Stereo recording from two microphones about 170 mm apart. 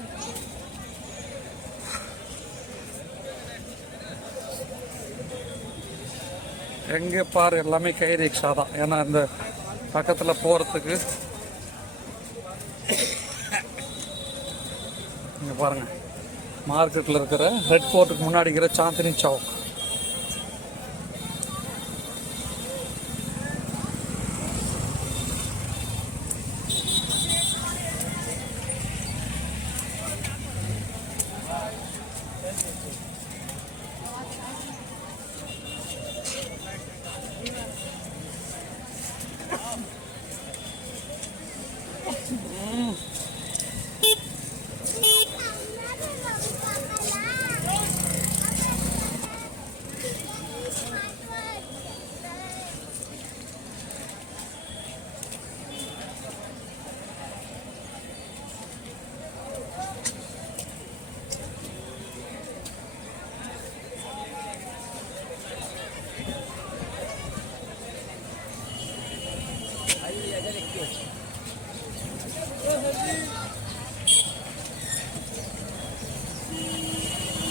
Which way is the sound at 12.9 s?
90° right.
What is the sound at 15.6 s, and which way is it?
Speech, 25° right (ahead or behind).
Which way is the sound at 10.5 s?
5° right (ahead or behind).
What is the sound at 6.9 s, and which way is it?
Speech, 20° right (ahead or behind).